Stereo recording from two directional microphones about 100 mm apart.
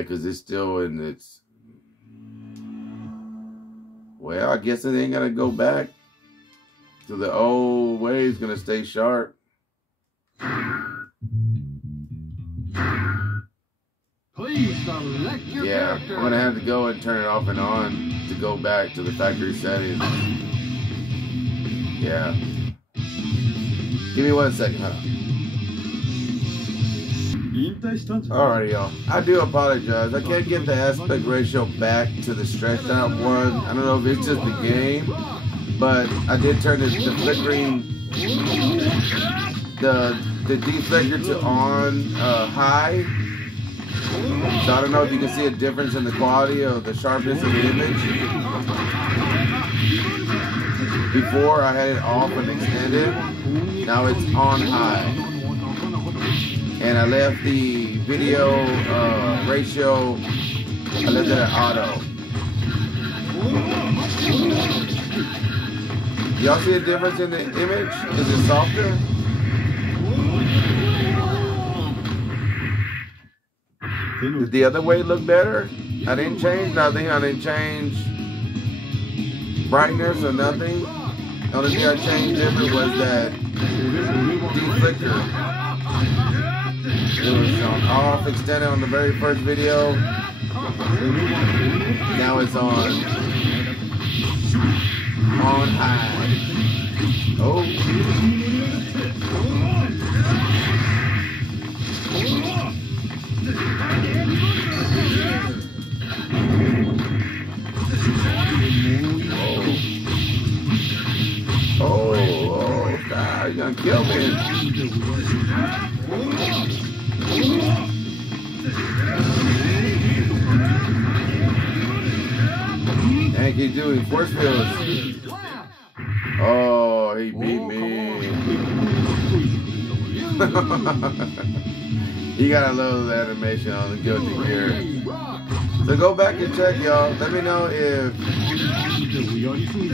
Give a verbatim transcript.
Because it's still in its... Well, I guess it ain't going to go back to the old way. It's going to stay sharp. Please select your yeah, character. I'm going to have to go and turn it off and on to go back to the factory settings. Yeah. Give me one second, huh? Alright, y'all. I do apologize. I can't get the aspect ratio back to the stretched out one. I don't know if it's just the game, but I did turn the, the flickering, the the deflicker to on uh, high. So I don't know if you can see a difference in the quality or the sharpness of the image. Before I had it off and extended. Now it's on high. And I left the video uh, ratio, I left it at auto. Y'all see a difference in the image? Is it softer? Did the other way look better? I didn't change nothing. I didn't change brightness or nothing. The only thing I changed different was that deflicker. It was on off, extended on the very first video. Now it's on on high. Oh. Oh, oh, oh God, you're gonna kill me. And he's doing force fields. Oh, he beat me. You gotta love the animation on the Guilty Gear. So go back and check, y'all. Let me know if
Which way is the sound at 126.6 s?
35° left (ahead or behind).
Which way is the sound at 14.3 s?
10° right (ahead or behind).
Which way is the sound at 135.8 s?
45° left (ahead or behind).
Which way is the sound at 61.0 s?
50° left (ahead or behind).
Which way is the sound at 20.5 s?
45° right (ahead or behind).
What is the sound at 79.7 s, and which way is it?
Speech, 25° left (ahead or behind).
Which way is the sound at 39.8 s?
40° left (ahead or behind).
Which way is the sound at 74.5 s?
15° left (ahead or behind).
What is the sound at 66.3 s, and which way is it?
Speech, 50° left (ahead or behind).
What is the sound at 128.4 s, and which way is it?
Music, 10° right (ahead or behind).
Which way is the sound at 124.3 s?
50° left (ahead or behind).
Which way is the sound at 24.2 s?
45° left (ahead or behind).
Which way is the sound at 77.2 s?
Centre (ahead or behind).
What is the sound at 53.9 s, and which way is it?
Speech, 50° left (ahead or behind).